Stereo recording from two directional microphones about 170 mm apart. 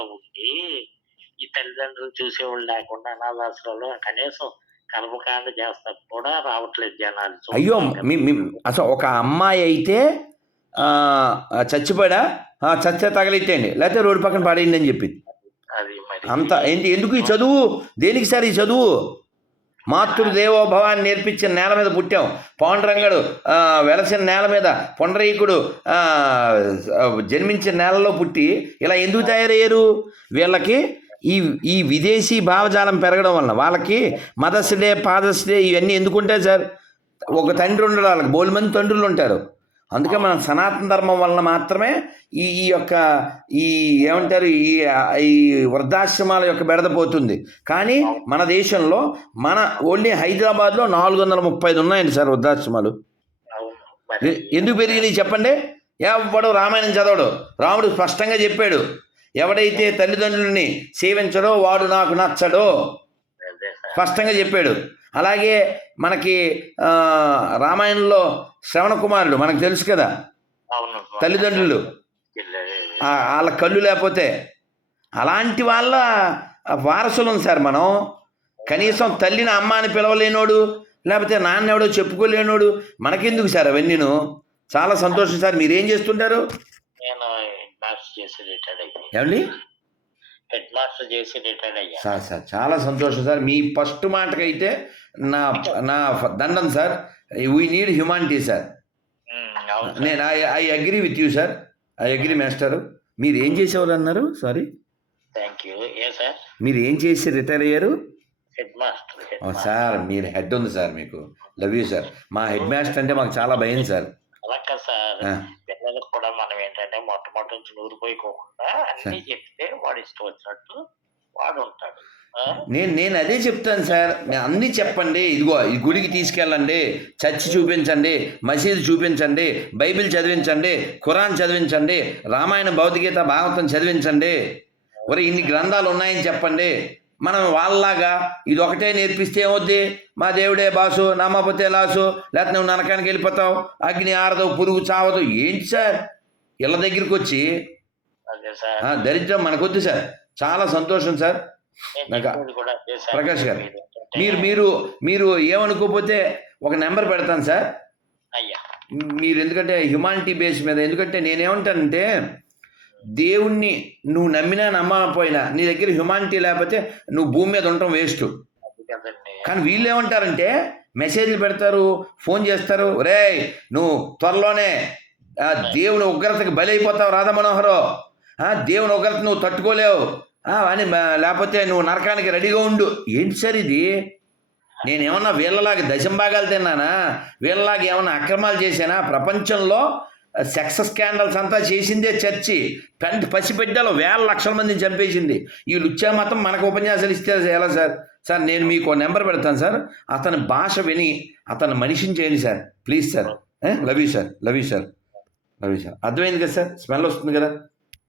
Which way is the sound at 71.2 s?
10° right (ahead or behind).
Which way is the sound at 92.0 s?
20° right (ahead or behind).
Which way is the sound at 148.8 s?
25° right (ahead or behind).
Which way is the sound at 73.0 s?
5° right (ahead or behind).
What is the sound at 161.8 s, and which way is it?
Speech, 25° right (ahead or behind).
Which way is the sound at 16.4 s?
20° left (ahead or behind).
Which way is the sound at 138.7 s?
25° right (ahead or behind).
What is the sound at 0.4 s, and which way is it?
Telephone, 15° right (ahead or behind).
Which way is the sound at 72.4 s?
15° left (ahead or behind).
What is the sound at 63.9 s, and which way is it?
A man's voice, 10° right (ahead or behind).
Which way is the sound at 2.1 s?
25° left (ahead or behind).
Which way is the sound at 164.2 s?
40° right (ahead or behind).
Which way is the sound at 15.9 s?
20° left (ahead or behind).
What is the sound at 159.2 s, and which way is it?
A man's voice, 25° right (ahead or behind).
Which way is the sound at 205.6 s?
20° right (ahead or behind).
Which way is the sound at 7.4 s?
10° right (ahead or behind).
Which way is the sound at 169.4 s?
30° right (ahead or behind).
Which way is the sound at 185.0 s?
30° right (ahead or behind).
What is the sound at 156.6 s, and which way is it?
A man's voice, 25° right (ahead or behind).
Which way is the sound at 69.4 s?
10° right (ahead or behind).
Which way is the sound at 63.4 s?
20° left (ahead or behind).